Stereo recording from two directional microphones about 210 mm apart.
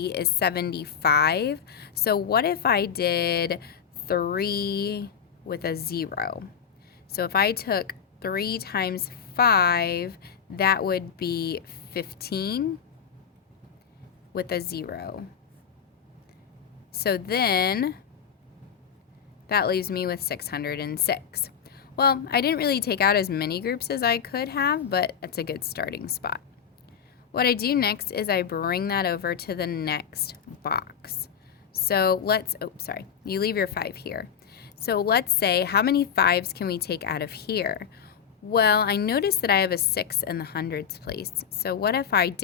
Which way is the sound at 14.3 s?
50° left (ahead or behind).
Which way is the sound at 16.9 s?
50° left (ahead or behind).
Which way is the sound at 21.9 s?
50° left (ahead or behind).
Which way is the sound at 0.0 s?
50° left (ahead or behind).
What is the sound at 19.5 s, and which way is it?
A woman's voice, 50° left (ahead or behind).